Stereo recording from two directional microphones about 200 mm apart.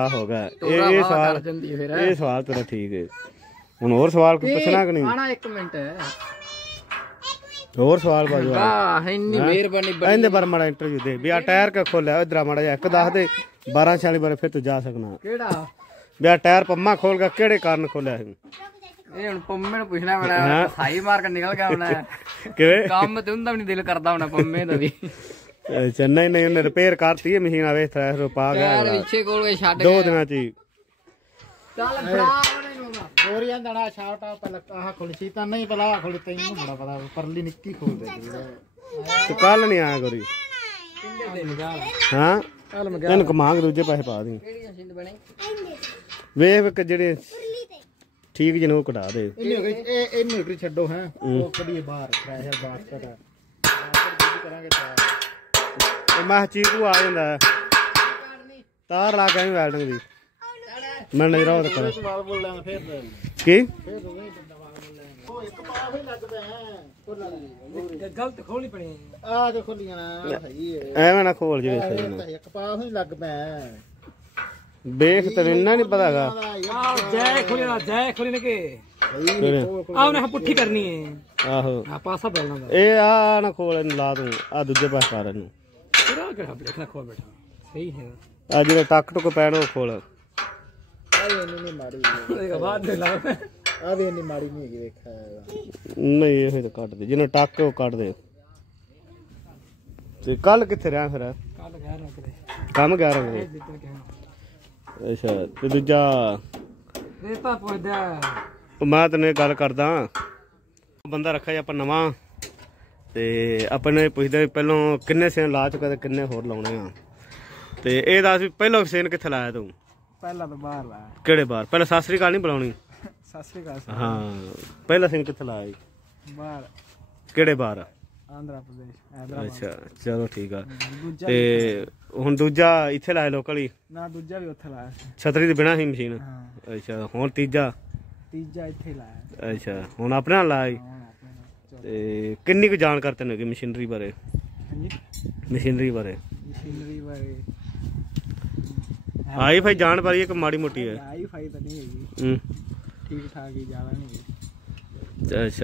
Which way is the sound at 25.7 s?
20° left (ahead or behind).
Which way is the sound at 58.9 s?
25° left (ahead or behind).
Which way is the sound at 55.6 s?
10° left (ahead or behind).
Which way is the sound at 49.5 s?
45° left (ahead or behind).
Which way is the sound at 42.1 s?
15° left (ahead or behind).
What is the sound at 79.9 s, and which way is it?
Speech, 10° left (ahead or behind).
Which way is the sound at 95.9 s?
25° left (ahead or behind).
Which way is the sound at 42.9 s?
25° left (ahead or behind).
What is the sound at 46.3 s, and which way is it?
A child's voice, 25° left (ahead or behind).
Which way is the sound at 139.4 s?
5° left (ahead or behind).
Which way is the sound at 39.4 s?
15° left (ahead or behind).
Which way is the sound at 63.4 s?
10° left (ahead or behind).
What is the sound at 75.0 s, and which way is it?
Speech, 20° left (ahead or behind).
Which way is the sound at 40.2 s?
35° left (ahead or behind).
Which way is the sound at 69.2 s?
30° left (ahead or behind).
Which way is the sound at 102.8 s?
15° right (ahead or behind).